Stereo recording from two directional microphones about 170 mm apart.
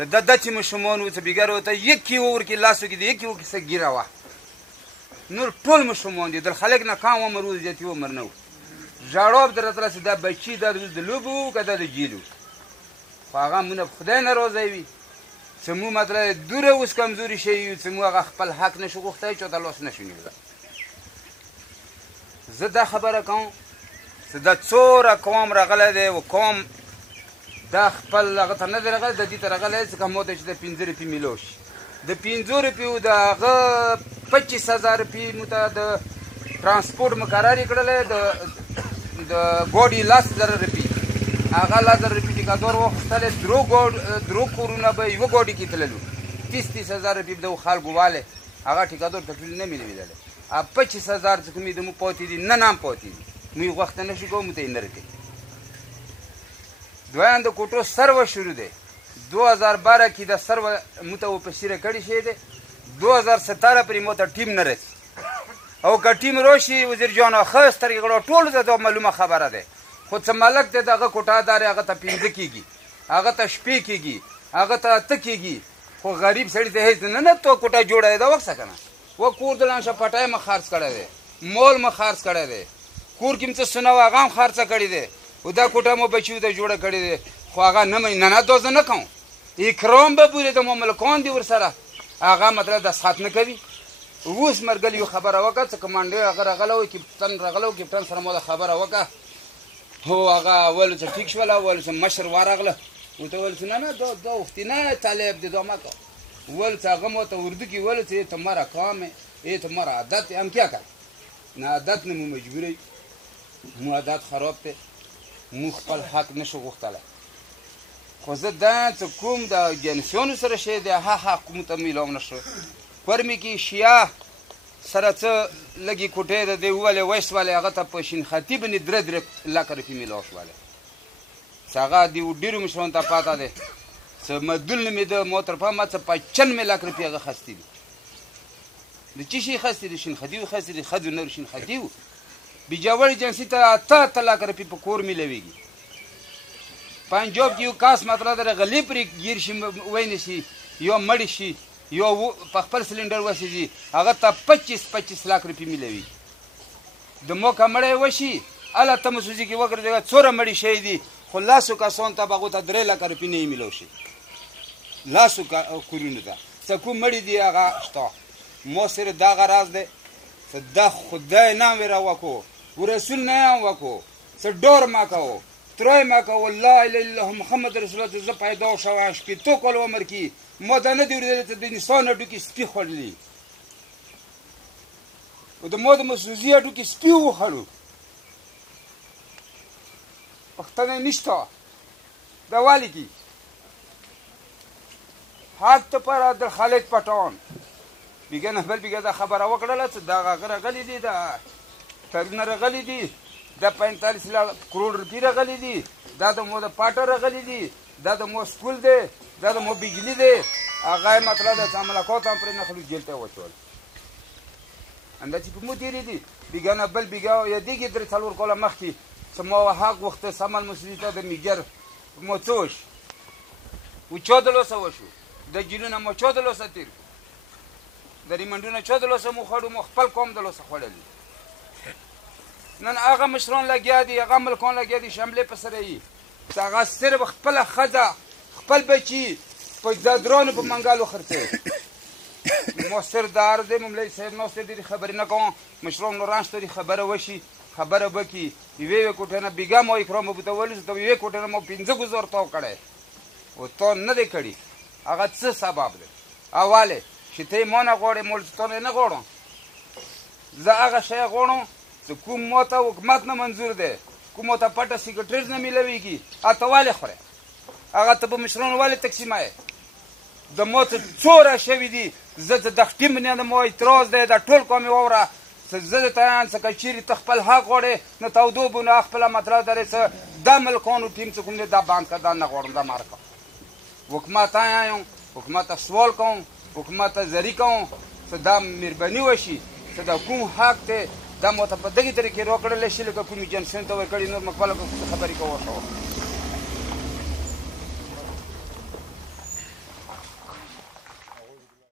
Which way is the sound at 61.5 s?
10° left (ahead or behind).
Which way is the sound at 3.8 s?
10° right (ahead or behind).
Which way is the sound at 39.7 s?
15° left (ahead or behind).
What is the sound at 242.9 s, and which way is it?
A man's voice, 10° right (ahead or behind).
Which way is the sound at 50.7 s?
10° left (ahead or behind).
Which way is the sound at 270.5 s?
10° right (ahead or behind).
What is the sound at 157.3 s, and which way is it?
A man's voice, 5° right (ahead or behind).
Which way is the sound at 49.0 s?
10° right (ahead or behind).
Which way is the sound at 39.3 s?
5° right (ahead or behind).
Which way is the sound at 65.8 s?
10° left (ahead or behind).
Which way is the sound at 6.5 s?
10° left (ahead or behind).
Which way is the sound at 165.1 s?
40° right (ahead or behind).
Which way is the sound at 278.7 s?
15° right (ahead or behind).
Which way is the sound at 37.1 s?
5° right (ahead or behind).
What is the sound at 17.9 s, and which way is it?
A man's voice, 5° right (ahead or behind).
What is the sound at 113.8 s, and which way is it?
A man's voice, 50° right (ahead or behind).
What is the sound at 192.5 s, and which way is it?
Speech, 15° right (ahead or behind).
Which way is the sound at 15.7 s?
10° left (ahead or behind).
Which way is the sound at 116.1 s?
40° right (ahead or behind).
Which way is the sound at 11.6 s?
5° left (ahead or behind).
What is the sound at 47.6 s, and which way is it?
A man's voice, 15° left (ahead or behind).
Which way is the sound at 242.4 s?
80° right.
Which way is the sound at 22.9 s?
Centre (ahead or behind).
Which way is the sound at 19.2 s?
15° left (ahead or behind).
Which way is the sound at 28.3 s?
10° right (ahead or behind).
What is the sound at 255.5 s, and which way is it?
A man's voice, 10° right (ahead or behind).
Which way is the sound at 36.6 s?
15° left (ahead or behind).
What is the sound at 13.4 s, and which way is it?
A man's voice, 5° right (ahead or behind).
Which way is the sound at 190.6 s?
20° right (ahead or behind).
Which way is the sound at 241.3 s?
70° right (ahead or behind).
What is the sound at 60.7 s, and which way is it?
Speech, 10° right (ahead or behind).